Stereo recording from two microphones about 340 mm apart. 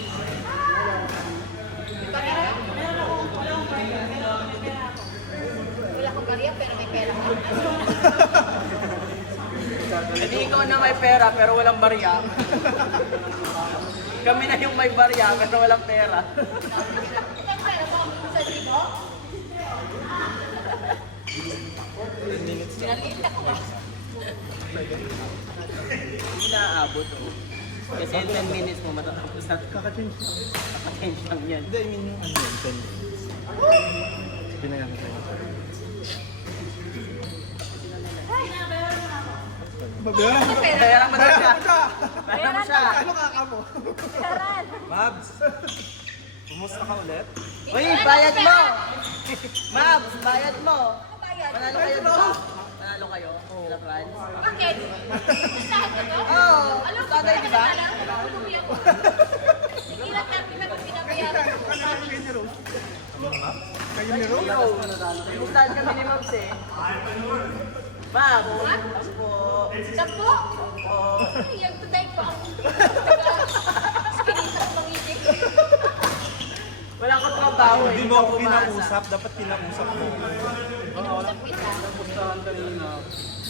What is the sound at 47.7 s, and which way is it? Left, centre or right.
Speech, left.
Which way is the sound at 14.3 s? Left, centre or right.
Left.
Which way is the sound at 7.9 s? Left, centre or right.
Left.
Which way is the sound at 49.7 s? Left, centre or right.
Left.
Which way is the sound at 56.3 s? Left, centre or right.
Left.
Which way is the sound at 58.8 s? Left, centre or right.
Left.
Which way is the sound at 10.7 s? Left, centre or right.
Left.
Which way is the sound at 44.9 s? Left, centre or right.
Left.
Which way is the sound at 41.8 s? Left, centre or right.
Left.